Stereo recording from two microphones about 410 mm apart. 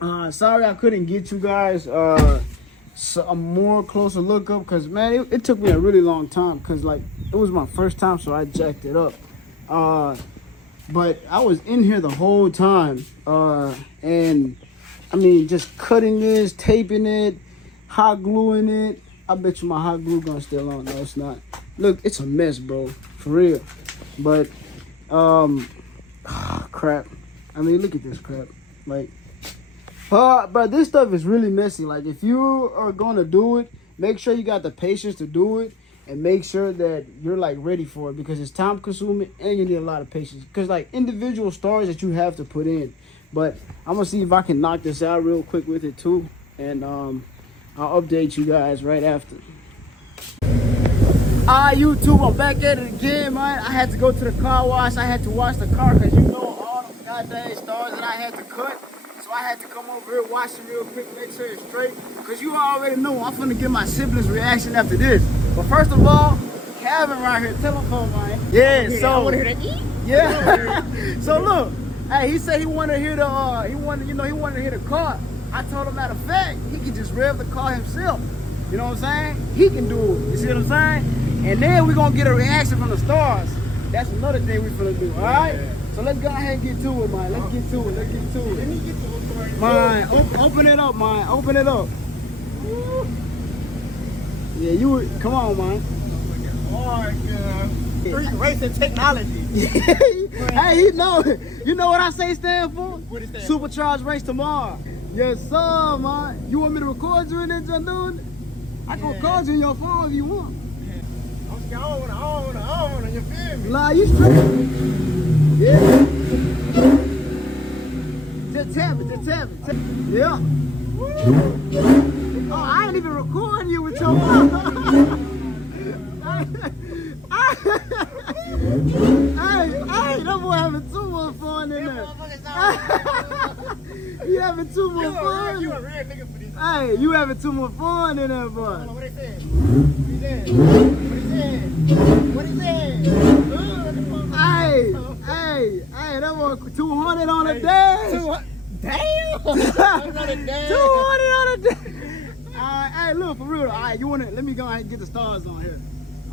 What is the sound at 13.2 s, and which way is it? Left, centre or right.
Speech, left.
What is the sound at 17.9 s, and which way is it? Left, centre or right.
Speech, left.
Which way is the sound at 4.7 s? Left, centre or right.
Centre.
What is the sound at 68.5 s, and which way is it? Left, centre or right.
Speech, centre.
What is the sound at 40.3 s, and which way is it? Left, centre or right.
Speech, centre.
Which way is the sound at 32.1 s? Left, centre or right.
Centre.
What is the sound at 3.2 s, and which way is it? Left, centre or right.
Speech, left.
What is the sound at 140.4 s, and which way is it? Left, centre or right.
Speech, centre.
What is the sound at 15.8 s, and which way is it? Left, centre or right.
Speech, left.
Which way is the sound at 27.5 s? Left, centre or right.
Left.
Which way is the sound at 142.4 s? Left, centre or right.
Centre.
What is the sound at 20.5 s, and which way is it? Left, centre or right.
Speech, left.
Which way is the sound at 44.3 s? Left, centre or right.
Centre.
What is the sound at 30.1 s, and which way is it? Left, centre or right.
Speech, centre.